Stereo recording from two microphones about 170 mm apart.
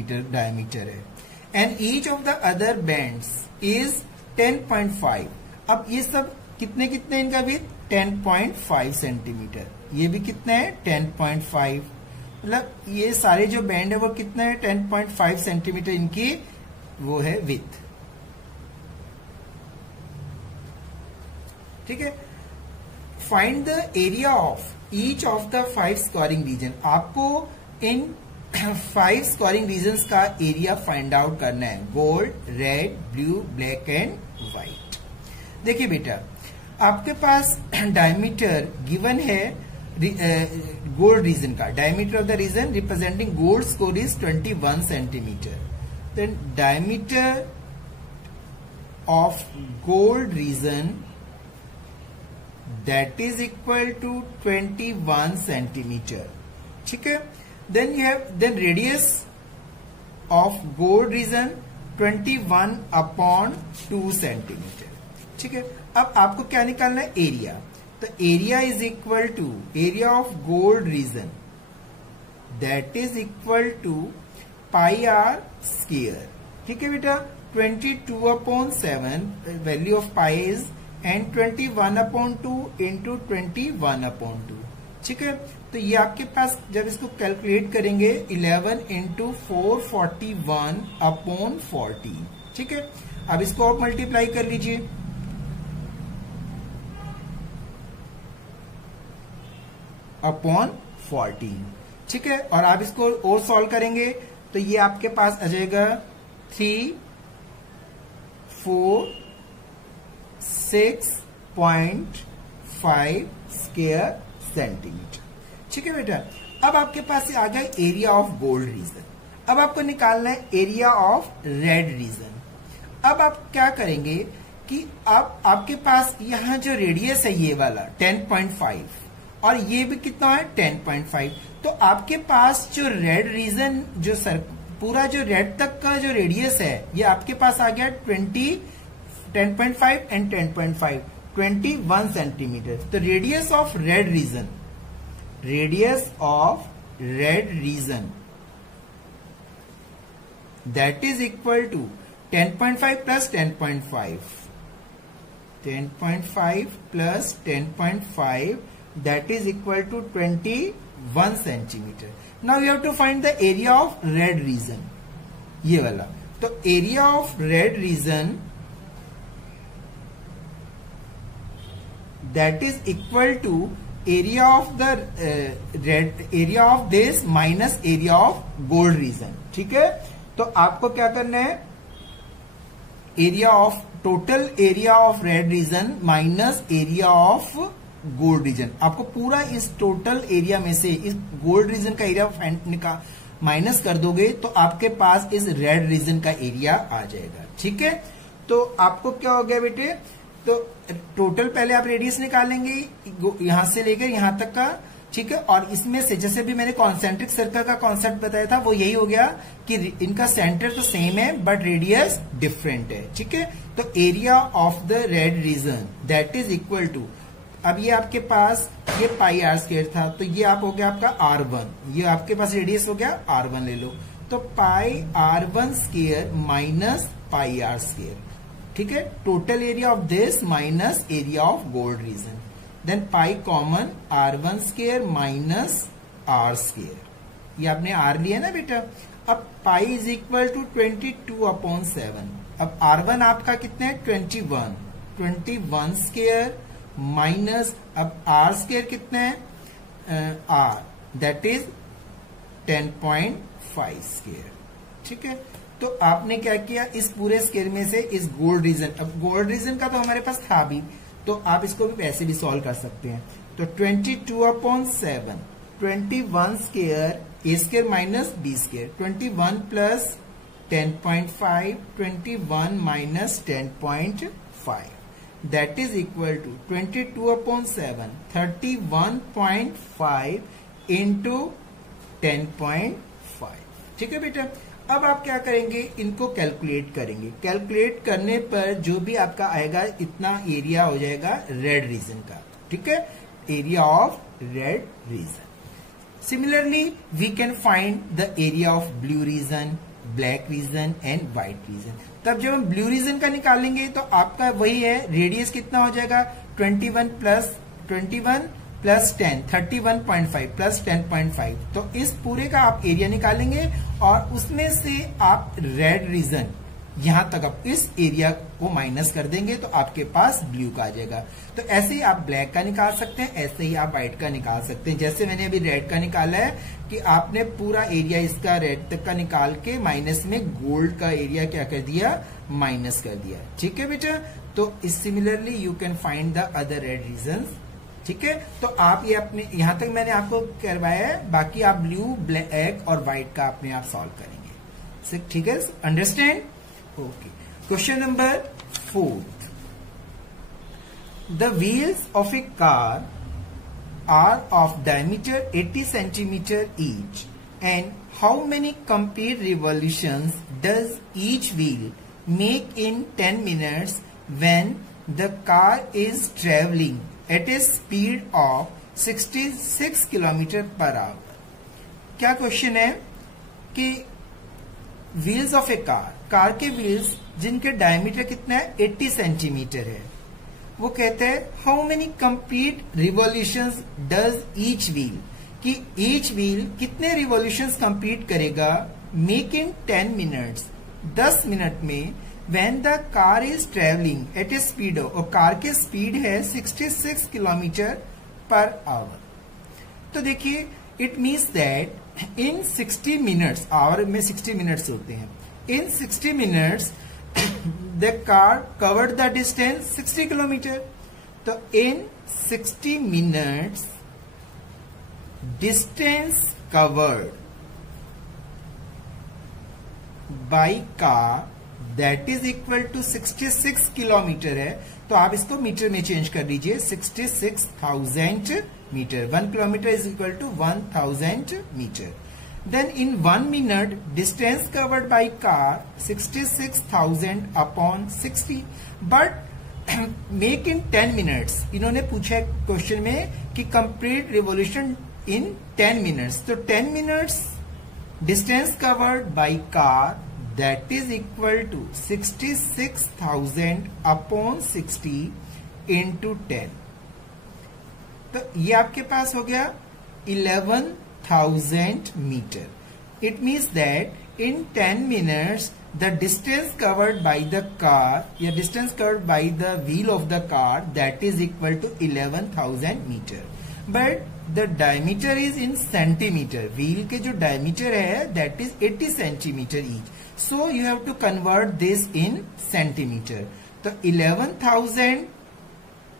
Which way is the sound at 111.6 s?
45° left (ahead or behind).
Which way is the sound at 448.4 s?
55° left (ahead or behind).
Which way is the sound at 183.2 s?
55° left (ahead or behind).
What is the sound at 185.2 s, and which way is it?
A woman's voice, 50° left (ahead or behind).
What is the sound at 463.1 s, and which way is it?
A woman's voice, 55° left (ahead or behind).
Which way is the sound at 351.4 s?
55° left (ahead or behind).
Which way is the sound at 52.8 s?
50° left (ahead or behind).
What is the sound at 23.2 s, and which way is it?
A woman's voice, 60° left (ahead or behind).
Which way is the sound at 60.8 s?
55° left (ahead or behind).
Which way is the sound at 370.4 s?
55° left (ahead or behind).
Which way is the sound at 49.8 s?
50° left (ahead or behind).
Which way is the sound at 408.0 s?
55° left (ahead or behind).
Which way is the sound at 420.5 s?
50° left (ahead or behind).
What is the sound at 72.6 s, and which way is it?
A woman's voice, 55° left (ahead or behind).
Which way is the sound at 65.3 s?
60° left (ahead or behind).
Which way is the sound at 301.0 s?
55° left (ahead or behind).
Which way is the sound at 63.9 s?
55° left (ahead or behind).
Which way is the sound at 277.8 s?
55° left (ahead or behind).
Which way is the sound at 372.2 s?
55° left (ahead or behind).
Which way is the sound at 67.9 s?
50° left (ahead or behind).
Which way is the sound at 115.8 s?
60° left (ahead or behind).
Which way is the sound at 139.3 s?
55° left (ahead or behind).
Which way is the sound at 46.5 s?
50° left (ahead or behind).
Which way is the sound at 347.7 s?
55° left (ahead or behind).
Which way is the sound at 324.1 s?
55° left (ahead or behind).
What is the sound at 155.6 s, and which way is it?
A woman's voice, 55° left (ahead or behind).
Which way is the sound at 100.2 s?
50° left (ahead or behind).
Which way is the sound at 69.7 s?
55° left (ahead or behind).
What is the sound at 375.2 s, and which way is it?
A woman's voice, 55° left (ahead or behind).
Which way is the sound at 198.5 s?
40° left (ahead or behind).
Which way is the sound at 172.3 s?
45° left (ahead or behind).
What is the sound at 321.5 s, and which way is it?
A woman's voice, 55° left (ahead or behind).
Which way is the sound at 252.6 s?
55° left (ahead or behind).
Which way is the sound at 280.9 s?
55° left (ahead or behind).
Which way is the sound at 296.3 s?
60° left (ahead or behind).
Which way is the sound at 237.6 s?
55° left (ahead or behind).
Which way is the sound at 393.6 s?
55° left (ahead or behind).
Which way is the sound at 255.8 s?
55° left (ahead or behind).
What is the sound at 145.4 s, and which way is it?
A woman's voice, 50° left (ahead or behind).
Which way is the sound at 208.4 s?
55° left (ahead or behind).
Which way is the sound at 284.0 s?
55° left (ahead or behind).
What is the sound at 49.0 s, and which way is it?
Speech, 50° left (ahead or behind).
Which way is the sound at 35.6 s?
60° left (ahead or behind).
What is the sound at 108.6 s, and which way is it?
Speech, 50° left (ahead or behind).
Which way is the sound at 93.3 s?
60° left (ahead or behind).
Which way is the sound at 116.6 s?
55° left (ahead or behind).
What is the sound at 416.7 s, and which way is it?
Speech, 50° left (ahead or behind).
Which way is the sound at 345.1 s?
55° left (ahead or behind).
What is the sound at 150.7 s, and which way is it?
A woman's voice, 50° left (ahead or behind).